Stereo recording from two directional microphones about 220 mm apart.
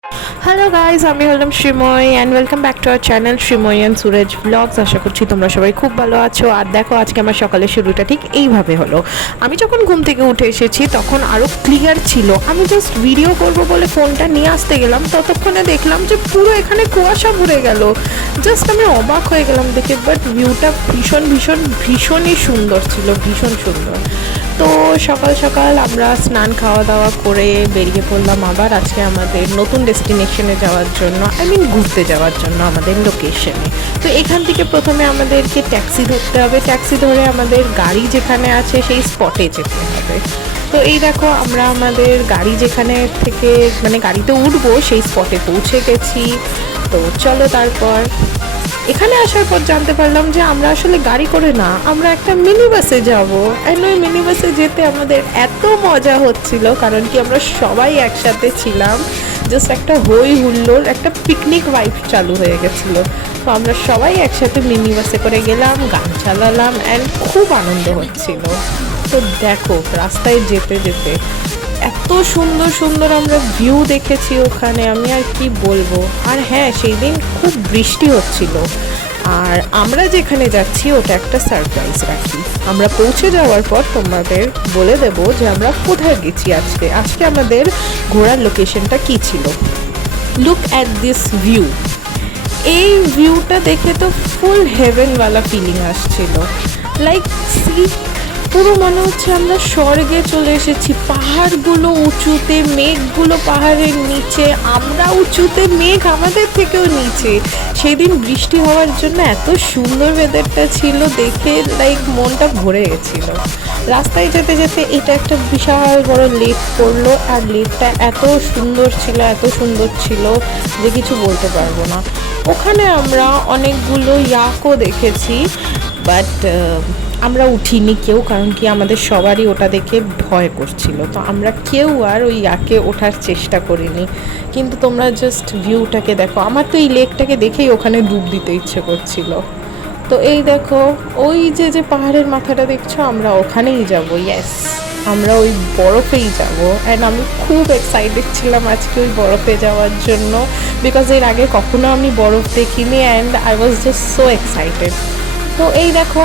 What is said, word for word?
Hello guys, আমি হলাম Shrimoy and welcome back to our channel Shrimoy and Suraj blogs. আশা করছি তোমরা সবাই খুব ভালো আছো। আর দেখো, আজকে আমার সকালের শুরুটা ঠিক এইভাবে হলো। আমি যখন ঘুম থেকে উঠে এসেছি তখন আরও ক্লিয়ার ছিল। আমি জাস্ট ভিডিও করব বলে ফোনটা নিয়ে আসতে গেলাম, ততক্ষণে দেখলাম যে পুরো এখানে কুয়াশা ভরে গেল। জাস্ট আমি অবাক হয়ে গেলাম দেখে, বাট ভিউটা ভীষণ ভীষণ ভীষণই সুন্দর ছিল, ভীষণ সুন্দর। তো সকাল সকাল আমরা স্নান খাওয়া দাওয়া করে বেরিয়ে পড়লাম আবার আজকে আমাদের নতুন ডেস্টিনেশনে যাওয়ার জন্য, আই মিন ঘুরতে যাওয়ার জন্য আমাদের লোকেশনে। তো এখান থেকে প্রথমে আমাদেরকে ট্যাক্সি ধরতে হবে, ট্যাক্সি ধরে আমাদের গাড়ি যেখানে আছে সেই স্পটে যেতে হবে। তো এই দেখো, আমরা আমাদের গাড়ি যেখানে থেকে মানে গাড়িতে উঠবো সেই স্পটে পৌঁছে গেছি। তো চলো, তারপর এখানে আসার পর জানতে পারলাম যে আমরা আসলে গাড়ি করে না, আমরা একটা মিনি বাসে যাবো। অ্যান্ড ওই মিনি বাসে যেতে আমাদের এত মজা হচ্ছিল, কারণ কি আমরা সবাই একসাথে ছিলাম। জাস্ট একটা হই হুল্লোড়, একটা পিকনিক ভাইব চালু হয়ে গেছিলো। তো আমরা সবাই একসাথে মিনি বাসে করে গেলাম, গান চালালাম অ্যান্ড খুব আনন্দ হচ্ছিল। তো দেখো, রাস্তায় যেতে যেতে এত সুন্দর সুন্দর আমরা ভিউ দেখেছি ওখানে, আমি আর কি বলবো। আর হ্যাঁ, সেই দিন খুব বৃষ্টি হচ্ছিল। আর আমরা যেখানে যাচ্ছি ওটা একটা সারপ্রাইজ রাখি, আমরা পৌঁছে যাওয়ার পর তোমাদের বলে দেব যে আমরা কোথায় গেছি আজকে। আজকে আমাদের ঘোরার লোকেশনটা কি ছিল। Look at this view. এই ভিউটা দেখে তো ফুল হেভেনওয়ালা ফিলিং আসছিল। লাইক সি, পুরো মনে হচ্ছে আমরা স্বর্গে চলে এসেছি। পাহাড়গুলো উঁচুতে, মেঘগুলো পাহাড়ের নিচে, আমরা উঁচুতে, মেঘ আমাদের থেকেও নিচে। সেদিন বৃষ্টি হওয়ার জন্য এত সুন্দর ওয়েদারটা ছিল, দেখে লাইক মনটা ভরে গেছিল। রাস্তায় যেতে যেতে এটা একটা বিশাল বড় লেক পড়লো, আর লেকটা এত সুন্দর ছিল, এত সুন্দর ছিল যে কিছু বলতে পারবো না। ওখানে আমরা অনেকগুলো ইয়াকও দেখেছি, বাট আমরা উঠিনি কেউ, কারণ কি আমাদের সবারই ওটা দেখে ভয় করছিল। তো আমরা কেউ আর ওই ইয়াকে ওঠার চেষ্টা করিনি। কিন্তু তোমরা জাস্ট ভিউটাকে দেখো, আমার তো এই লেকটাকে দেখেই ওখানে ডুব দিতে ইচ্ছে করছিল। তো এই দেখো, ওই যে যে পাহাড়ের মাথাটা দেখছো, আমরা ওখানেই যাব। ইয়েস, আমরা ওই বরফেই যাব। অ্যান্ড আমি খুব এক্সাইটেড ছিলাম আজকে ওই বরফে যাওয়ার জন্য, বিকজ এর আগে কখনো আমি বরফ দেখিনি and I was just so excited. তো এই দেখো,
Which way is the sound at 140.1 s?
25° right (ahead or behind).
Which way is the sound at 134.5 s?
25° right (ahead or behind).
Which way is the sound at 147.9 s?
30° right (ahead or behind).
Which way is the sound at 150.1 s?
35° right (ahead or behind).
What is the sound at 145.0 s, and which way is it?
Speech, centre (ahead or behind).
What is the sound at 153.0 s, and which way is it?
A woman's voice, 30° right (ahead or behind).